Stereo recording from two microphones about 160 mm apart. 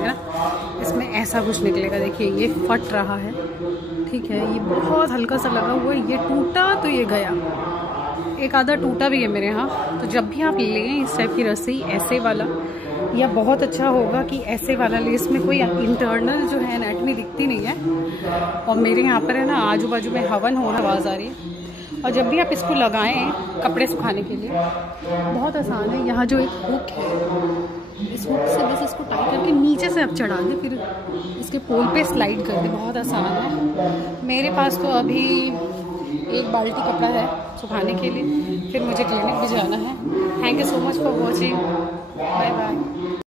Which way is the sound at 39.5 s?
35° right (ahead or behind).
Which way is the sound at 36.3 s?
30° right (ahead or behind).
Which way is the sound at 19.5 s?
5° right (ahead or behind).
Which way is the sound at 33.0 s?
30° right (ahead or behind).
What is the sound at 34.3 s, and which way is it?
A woman's voice, 10° right (ahead or behind).